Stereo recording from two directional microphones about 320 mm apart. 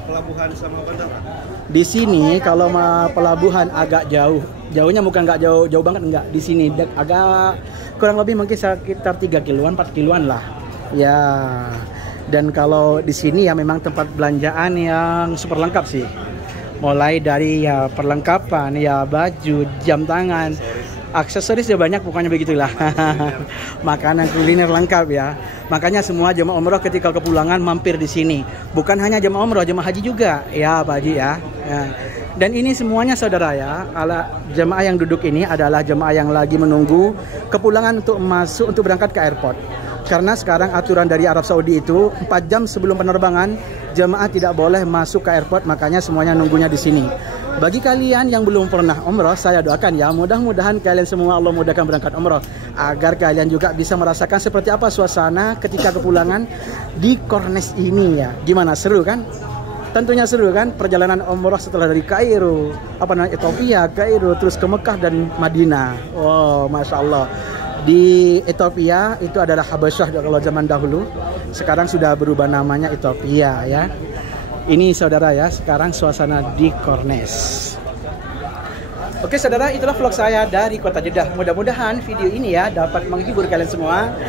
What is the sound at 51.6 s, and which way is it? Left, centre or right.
A man's voice, centre.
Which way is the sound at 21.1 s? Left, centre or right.
Centre.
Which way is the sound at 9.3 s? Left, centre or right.
Centre.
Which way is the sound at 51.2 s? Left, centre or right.
Right.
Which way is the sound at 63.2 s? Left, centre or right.
Centre.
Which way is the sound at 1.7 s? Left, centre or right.
Centre.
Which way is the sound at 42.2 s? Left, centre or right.
Centre.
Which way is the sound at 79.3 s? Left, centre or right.
Centre.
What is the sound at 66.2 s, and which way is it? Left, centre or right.
Speech, right.